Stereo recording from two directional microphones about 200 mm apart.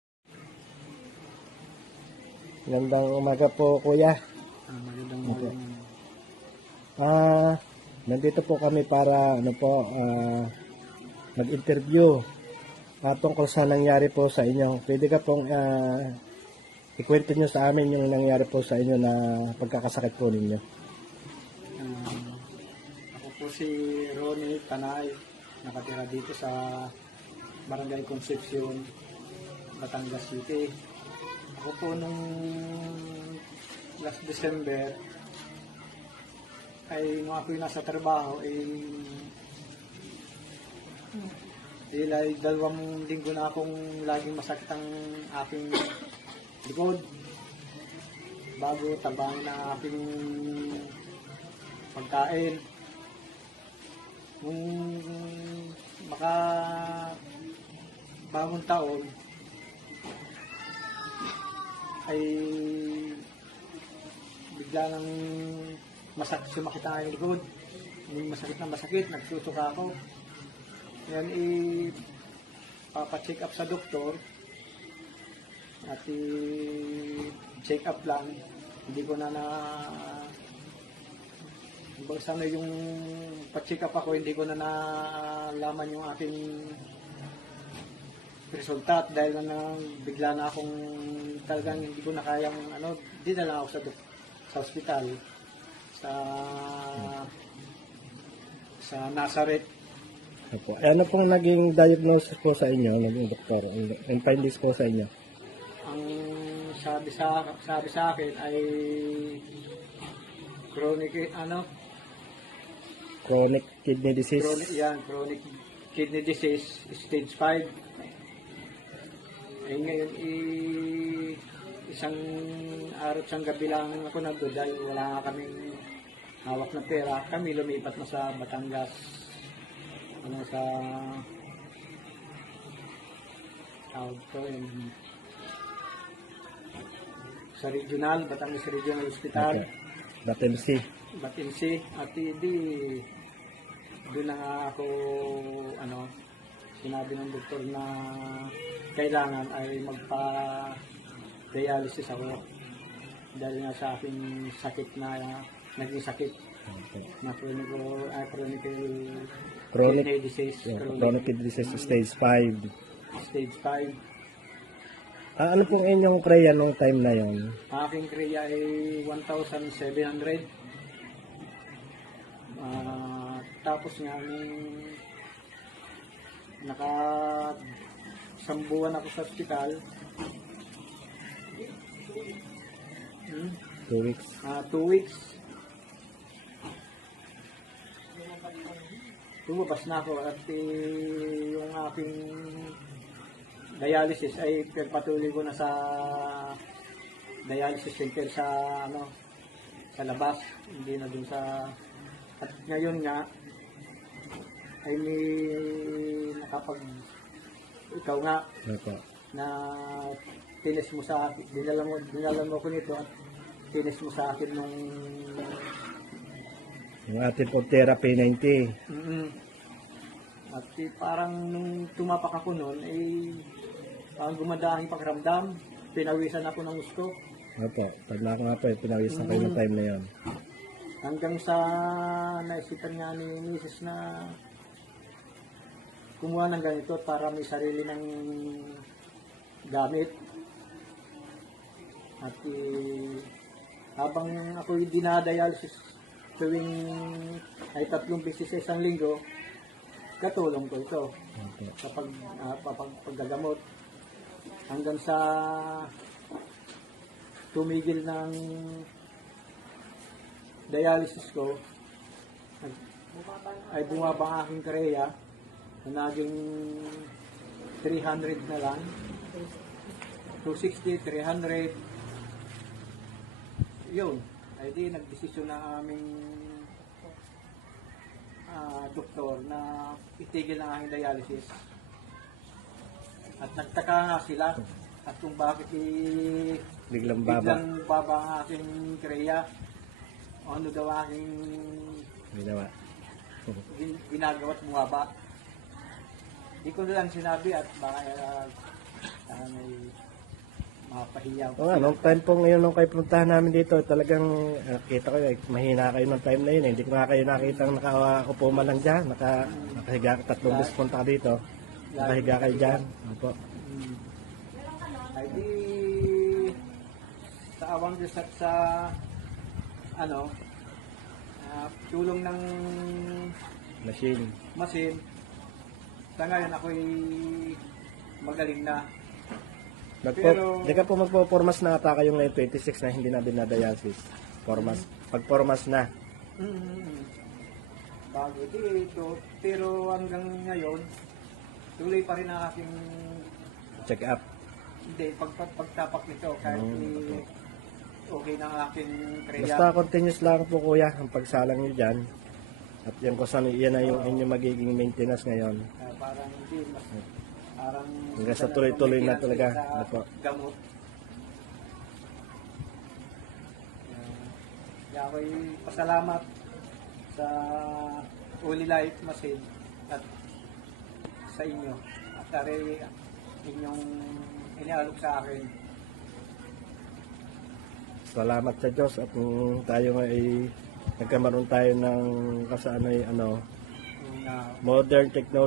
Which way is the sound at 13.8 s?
20° right (ahead or behind).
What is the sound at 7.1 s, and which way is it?
A man's voice, 35° right (ahead or behind).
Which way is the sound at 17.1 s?
25° right (ahead or behind).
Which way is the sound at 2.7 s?
30° right (ahead or behind).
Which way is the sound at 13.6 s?
35° right (ahead or behind).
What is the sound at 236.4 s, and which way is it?
Speech, 20° right (ahead or behind).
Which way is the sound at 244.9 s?
20° right (ahead or behind).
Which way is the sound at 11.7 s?
25° right (ahead or behind).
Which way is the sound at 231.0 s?
20° right (ahead or behind).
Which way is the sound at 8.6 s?
35° right (ahead or behind).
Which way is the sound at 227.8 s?
50° right (ahead or behind).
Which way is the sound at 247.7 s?
20° right (ahead or behind).